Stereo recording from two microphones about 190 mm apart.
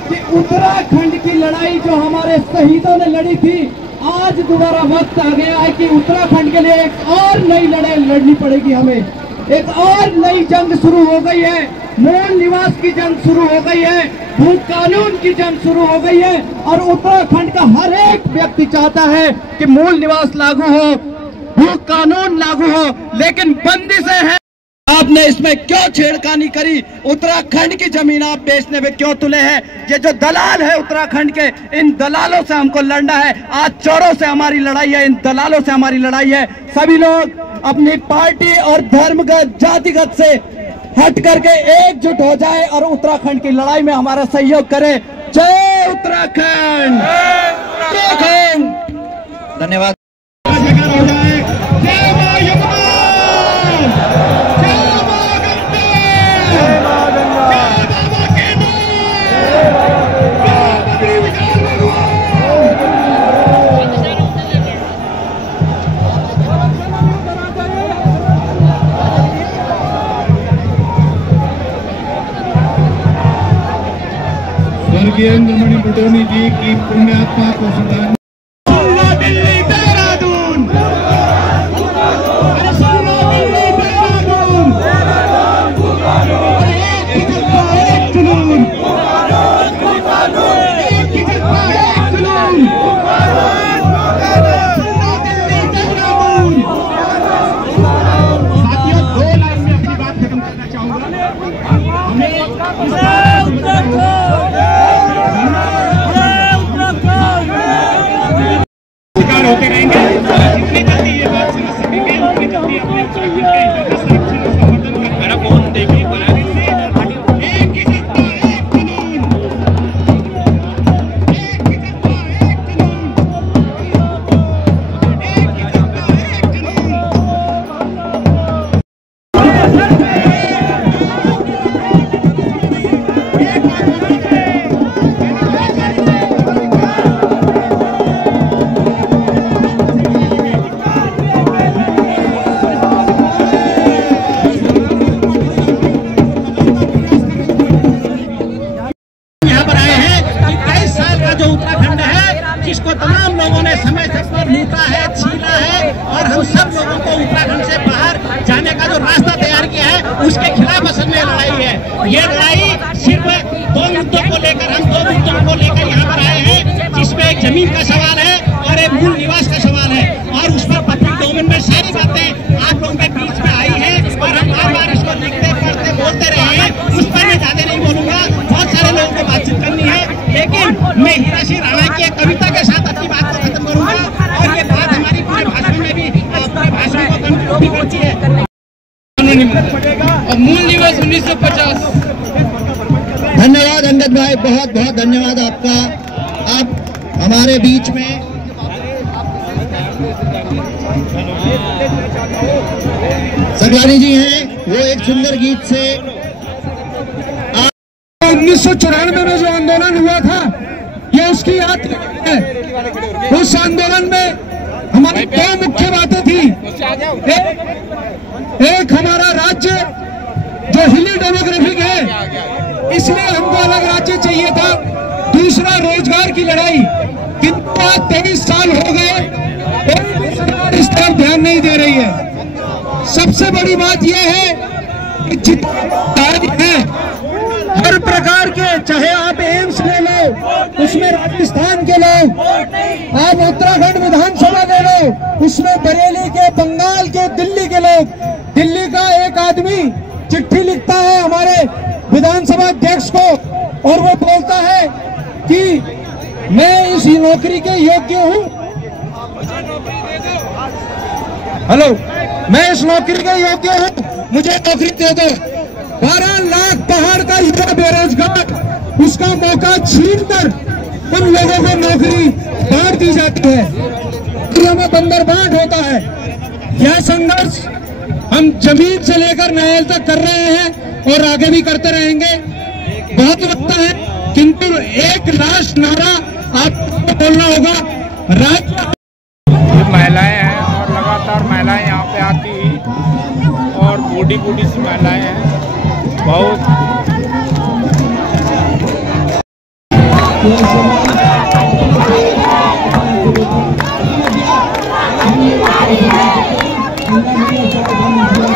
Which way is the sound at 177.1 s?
60° left (ahead or behind).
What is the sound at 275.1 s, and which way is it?
A man's voice, 60° left (ahead or behind).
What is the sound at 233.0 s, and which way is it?
A man's voice, 65° left (ahead or behind).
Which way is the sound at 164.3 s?
60° left (ahead or behind).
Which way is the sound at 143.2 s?
40° left (ahead or behind).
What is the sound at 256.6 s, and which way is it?
A man's voice, 30° right (ahead or behind).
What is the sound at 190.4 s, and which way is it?
Speech, 60° left (ahead or behind).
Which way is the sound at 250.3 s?
15° right (ahead or behind).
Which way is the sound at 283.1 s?
65° left (ahead or behind).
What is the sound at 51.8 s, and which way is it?
Crowd, 65° left (ahead or behind).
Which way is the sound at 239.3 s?
10° right (ahead or behind).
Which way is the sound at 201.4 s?
50° left (ahead or behind).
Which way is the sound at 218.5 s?
70° left (ahead or behind).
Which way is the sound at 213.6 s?
65° left (ahead or behind).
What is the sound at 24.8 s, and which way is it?
A man's voice, 40° left (ahead or behind).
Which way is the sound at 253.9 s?
35° right (ahead or behind).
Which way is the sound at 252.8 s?
20° right (ahead or behind).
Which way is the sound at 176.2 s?
60° left (ahead or behind).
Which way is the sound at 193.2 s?
60° left (ahead or behind).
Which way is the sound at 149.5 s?
60° left (ahead or behind).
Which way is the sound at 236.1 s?
60° left (ahead or behind).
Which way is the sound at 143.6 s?
65° left (ahead or behind).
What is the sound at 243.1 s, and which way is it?
A man's voice, 50° right (ahead or behind).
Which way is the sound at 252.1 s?
20° right (ahead or behind).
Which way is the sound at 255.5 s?
45° right (ahead or behind).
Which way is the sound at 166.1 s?
60° left (ahead or behind).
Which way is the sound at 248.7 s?
25° right (ahead or behind).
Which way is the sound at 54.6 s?
65° left (ahead or behind).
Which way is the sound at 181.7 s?
60° left (ahead or behind).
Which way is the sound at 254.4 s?
50° right (ahead or behind).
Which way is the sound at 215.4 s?
65° left (ahead or behind).